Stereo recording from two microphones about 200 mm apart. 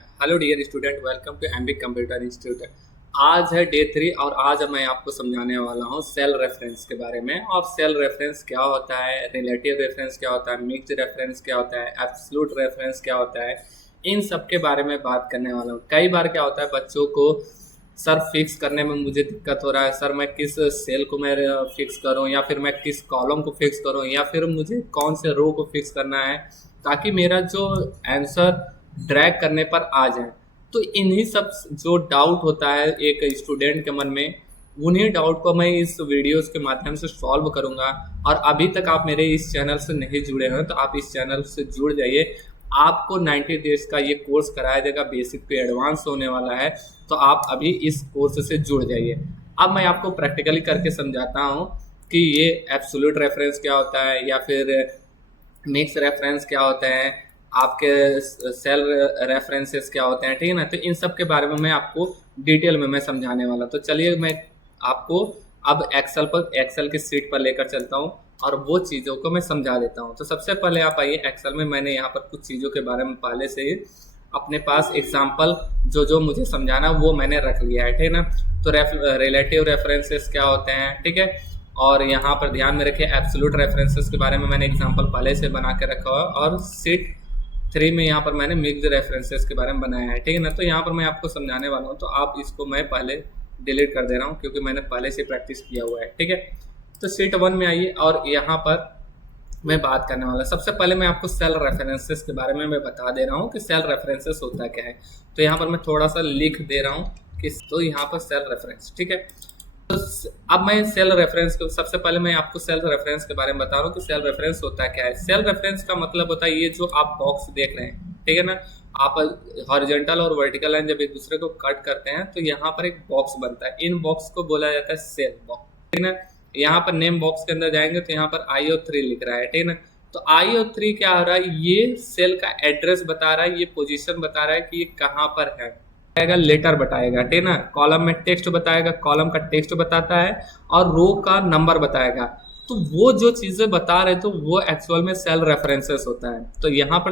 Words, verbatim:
Hello dear student, welcome to MBA computer institute. आज है day three और आज मैं आपको समझाने वाला हूं सेल रेफरेंस के बारे में। और सेल रेफरेंस क्या होता है, रिलेटिव रेफरेंस क्या होता है, मिक्स्ड रेफरेंस क्या होता है, एब्सोल्यूट रेफरेंस क्या होता है, इन सब के बारे में बात करने वाला हूँ। कई बार क्या होता है बच्चों को सर फिक्स करने में मुझे दिक्कत हो रहा है, सर मैं किस सेल को मैं फिक्स करूँ या फिर मैं किस कॉलम को फिक्स करूँ या फिर मुझे कौन से रो को फिक्स करना है ताकि मेरा जो आंसर ड्रैग करने पर आ जाए। तो इन्हीं सब जो डाउट होता है एक स्टूडेंट के मन में, उन्हीं डाउट को मैं इस वीडियोस के माध्यम से सॉल्व करूंगा। और अभी तक आप मेरे इस चैनल से नहीं जुड़े हैं तो आप इस चैनल से जुड़ जाइए। आपको नब्बे डेज का ये कोर्स कराया जाएगा, बेसिक टू एडवांस होने वाला है, तो आप अभी इस कोर्स से जुड़ जाइए। अब मैं आपको प्रैक्टिकली करके समझाता हूँ कि ये एब्सोल्यूट रेफरेंस क्या होता है या फिर मिक्स रेफरेंस क्या होते हैं, आपके सेल रेफरेंसेस क्या होते हैं, ठीक है ना। तो इन सब के बारे में मैं आपको डिटेल में मैं समझाने वाला। तो चलिए मैं आपको अब एक्सेल पर एक्सेल की सीट पर लेकर चलता हूँ और वो चीज़ों को मैं समझा देता हूँ। तो सबसे पहले आप आइए एक्सेल में, मैंने यहाँ पर कुछ चीज़ों के बारे में पहले से ही अपने पास एग्जाम्पल जो जो मुझे समझाना वो मैंने रख लिया है, ठीक है ना। तो रेफ, रिलेटिव रेफरेंसेस क्या होते हैं, ठीक है। और यहाँ पर ध्यान में रखिए एब्सोल्यूट रेफरेंसेस के बारे में मैंने एग्जाम्पल पहले से बना के रखा हुआ, और सीट थ्री में यहाँ पर मैंने मिक्स्ड रेफरेंसेस के बारे में बनाया है, ठीक है ना। तो यहाँ पर मैं आपको समझाने वाला हूँ, तो आप इसको मैं पहले डिलीट कर दे रहा हूँ क्योंकि मैंने पहले से प्रैक्टिस किया हुआ है, ठीक है। तो सीट वन में आइए और यहाँ पर मैं बात करने वाला। सबसे पहले मैं आपको सेल रेफरेंसेस के बारे में मैं बता दे रहा हूँ कि सेल रेफरेंसेस होता क्या है। तो यहाँ पर मैं थोड़ा सा लिख दे रहा हूँ कि तो यहाँ पर सेल रेफरेंस, ठीक है। तो अब मैं सेल रेफरेंस को सबसे पहले मैं आपको सेल रेफरेंस के बारे में बता रहा हूँ कि सेल रेफरेंस होता क्या है। सेल रेफरेंस का मतलब होता है ये जो आप बॉक्स देख रहे हैं, ठीक है ना। आप हॉरिजॉन्टल और वर्टिकल लाइन जब एक दूसरे को कट करते हैं तो यहाँ पर एक बॉक्स बनता है, इन बॉक्स को बोला जाता है सेल बॉक्स, ठीक है ना। यहाँ पर नेम बॉक्स के अंदर जाएंगे तो यहाँ पर आई ओ थ्री लिख रहा है, ठीक है ना। तो आई ओ थ्री क्या हो रहा है, ये सेल का एड्रेस बता रहा है, ये पोजीशन बता रहा है कि ये कहाँ पर है, लेटर बताएगा, ठीक है ना। कॉलम में टेक्स्ट बताएगा, कॉलम का टेक्स्ट बताता है, और रो का नंबर बताएगा। तो वो जो चीजें बता रहे तो वो एक्चुअल में सेल रेफरेंसेस होता है। तो यहाँ पर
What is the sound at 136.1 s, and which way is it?
A man's voice, centre (ahead or behind).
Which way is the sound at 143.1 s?
Centre (ahead or behind).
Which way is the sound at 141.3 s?
Centre (ahead or behind).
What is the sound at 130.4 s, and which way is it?
Speech, centre (ahead or behind).